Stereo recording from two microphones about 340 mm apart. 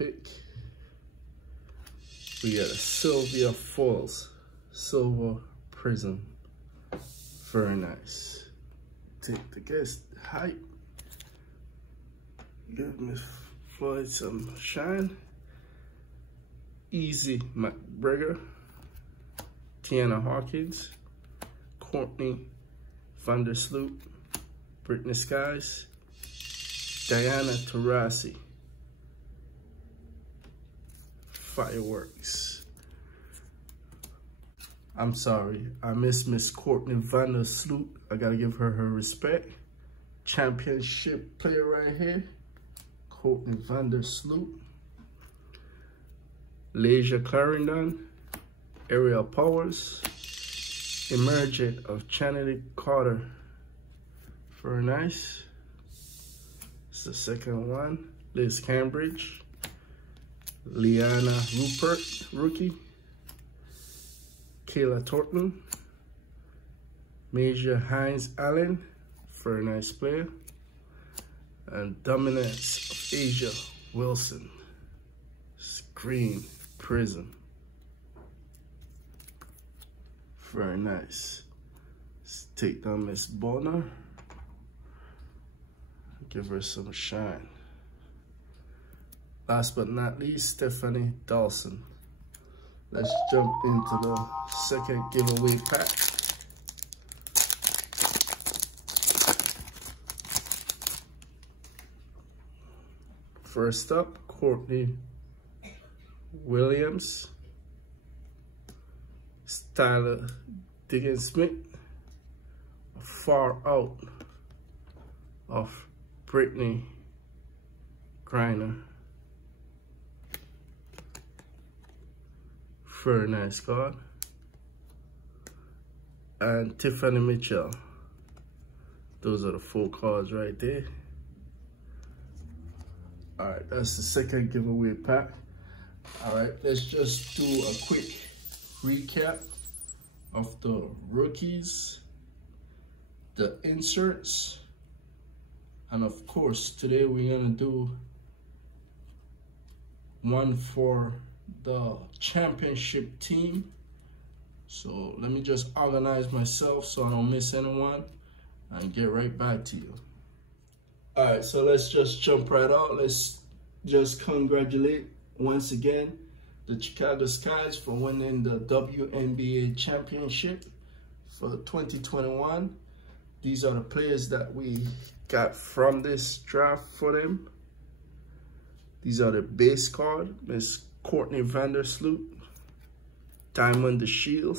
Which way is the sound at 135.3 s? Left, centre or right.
Centre.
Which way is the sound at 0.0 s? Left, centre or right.
Centre.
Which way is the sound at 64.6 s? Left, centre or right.
Centre.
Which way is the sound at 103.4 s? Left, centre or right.
Centre.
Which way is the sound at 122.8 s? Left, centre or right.
Centre.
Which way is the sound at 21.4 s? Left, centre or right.
Centre.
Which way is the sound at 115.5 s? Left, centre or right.
Centre.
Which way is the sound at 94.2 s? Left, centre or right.
Centre.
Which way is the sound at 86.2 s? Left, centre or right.
Centre.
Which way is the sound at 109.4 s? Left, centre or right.
Centre.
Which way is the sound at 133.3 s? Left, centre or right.
Centre.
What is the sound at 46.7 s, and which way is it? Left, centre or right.
Speech, centre.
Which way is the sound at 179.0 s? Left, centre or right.
Centre.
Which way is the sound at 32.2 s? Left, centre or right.
Centre.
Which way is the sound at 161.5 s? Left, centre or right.
Centre.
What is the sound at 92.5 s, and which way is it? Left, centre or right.
Music, centre.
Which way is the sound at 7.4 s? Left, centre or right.
Centre.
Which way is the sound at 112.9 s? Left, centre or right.
Centre.